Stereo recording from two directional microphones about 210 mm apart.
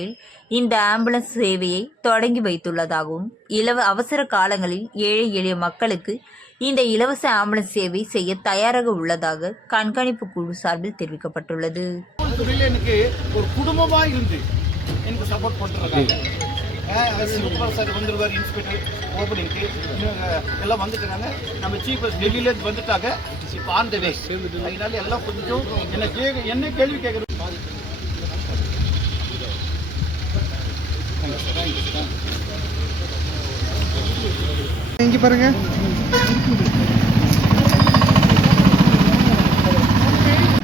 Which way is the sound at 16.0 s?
45° left (ahead or behind).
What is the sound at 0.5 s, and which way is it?
A woman's voice, 10° left (ahead or behind).